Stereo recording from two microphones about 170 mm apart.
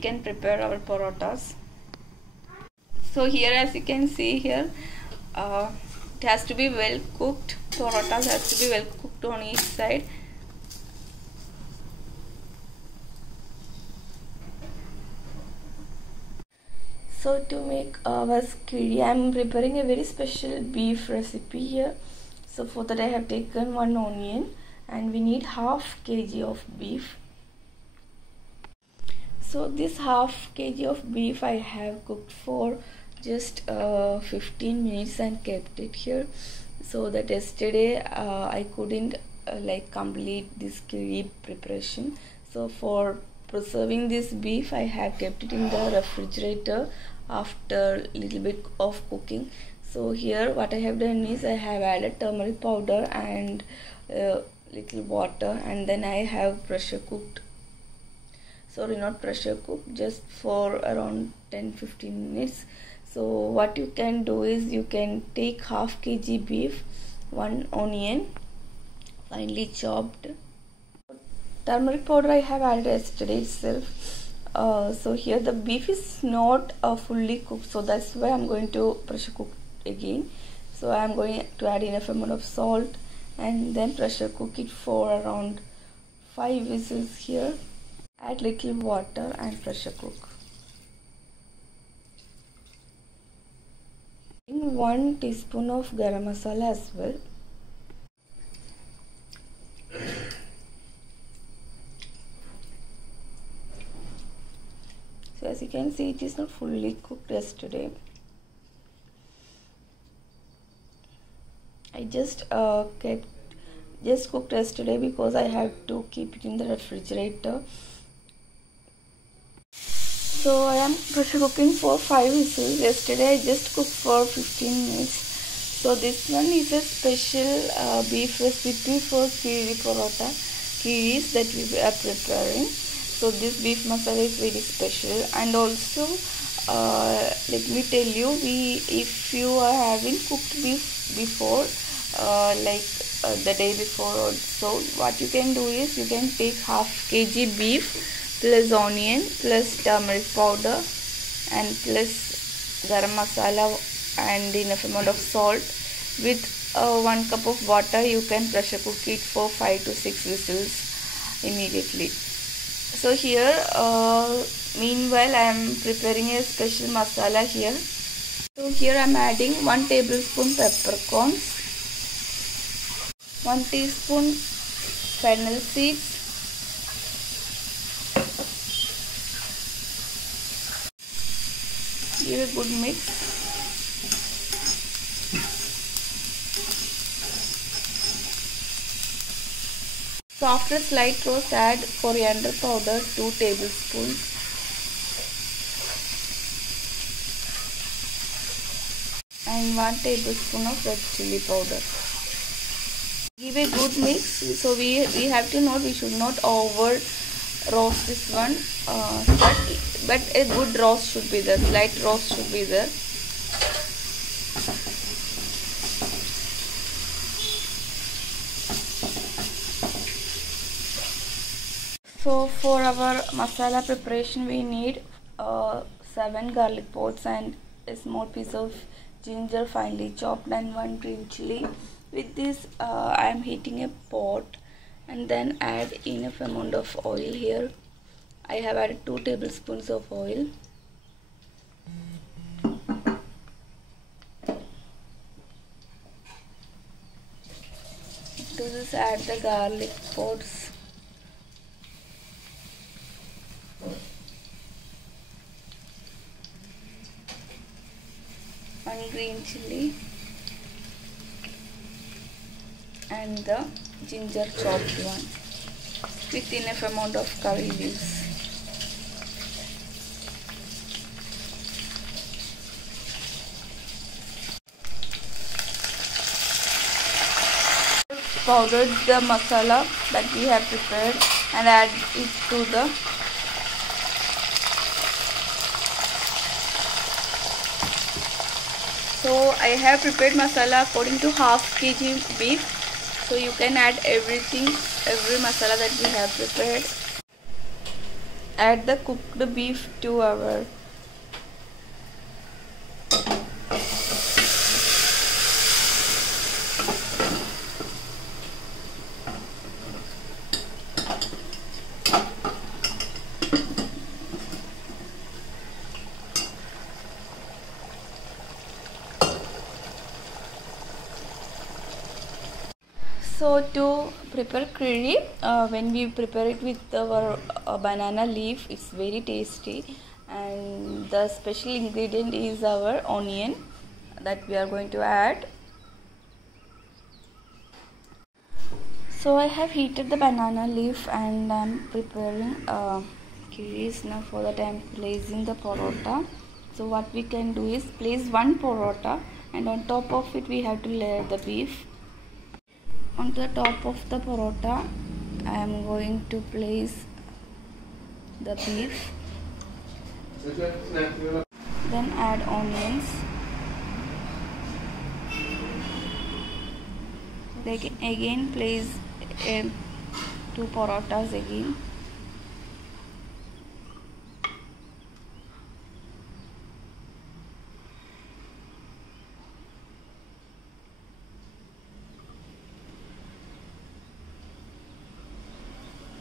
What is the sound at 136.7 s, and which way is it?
Speech, 5° right (ahead or behind).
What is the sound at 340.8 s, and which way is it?
A woman's voice, 5° right (ahead or behind).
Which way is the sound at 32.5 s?
5° right (ahead or behind).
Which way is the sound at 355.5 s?
5° left (ahead or behind).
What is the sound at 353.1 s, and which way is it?
A woman's voice, 5° left (ahead or behind).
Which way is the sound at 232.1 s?
25° left (ahead or behind).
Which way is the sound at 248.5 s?
5° left (ahead or behind).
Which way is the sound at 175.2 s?
5° right (ahead or behind).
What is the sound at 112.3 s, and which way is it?
Speech, 10° left (ahead or behind).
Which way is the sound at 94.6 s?
5° left (ahead or behind).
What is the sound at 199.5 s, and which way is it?
Speech, centre (ahead or behind).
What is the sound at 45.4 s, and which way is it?
Speech, 5° right (ahead or behind).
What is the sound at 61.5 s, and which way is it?
Speech, 10° left (ahead or behind).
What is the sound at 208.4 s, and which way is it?
Speech, centre (ahead or behind).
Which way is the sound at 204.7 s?
Centre (ahead or behind).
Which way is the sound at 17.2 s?
5° left (ahead or behind).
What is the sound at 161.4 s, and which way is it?
Speech, 5° right (ahead or behind).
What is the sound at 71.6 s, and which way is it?
A woman's voice, centre (ahead or behind).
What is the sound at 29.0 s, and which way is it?
A woman's voice, 5° left (ahead or behind).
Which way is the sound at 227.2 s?
5° left (ahead or behind).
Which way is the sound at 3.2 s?
Centre (ahead or behind).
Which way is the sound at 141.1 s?
10° right (ahead or behind).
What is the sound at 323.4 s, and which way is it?
A woman's voice, centre (ahead or behind).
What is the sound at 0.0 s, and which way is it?
A woman's voice, 5° right (ahead or behind).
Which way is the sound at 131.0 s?
5° right (ahead or behind).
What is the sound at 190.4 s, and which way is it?
Speech, 10° right (ahead or behind).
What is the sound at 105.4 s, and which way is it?
Speech, 5° left (ahead or behind).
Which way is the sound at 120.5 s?
10° left (ahead or behind).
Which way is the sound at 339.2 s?
10° left (ahead or behind).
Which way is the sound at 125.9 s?
5° left (ahead or behind).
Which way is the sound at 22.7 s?
10° left (ahead or behind).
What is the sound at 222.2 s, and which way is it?
Speech, centre (ahead or behind).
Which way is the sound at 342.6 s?
Centre (ahead or behind).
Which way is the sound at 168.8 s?
5° right (ahead or behind).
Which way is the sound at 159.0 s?
Centre (ahead or behind).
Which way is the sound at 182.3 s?
5° right (ahead or behind).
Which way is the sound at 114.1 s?
10° left (ahead or behind).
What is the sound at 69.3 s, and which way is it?
Speech, 5° left (ahead or behind).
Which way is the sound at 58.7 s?
5° right (ahead or behind).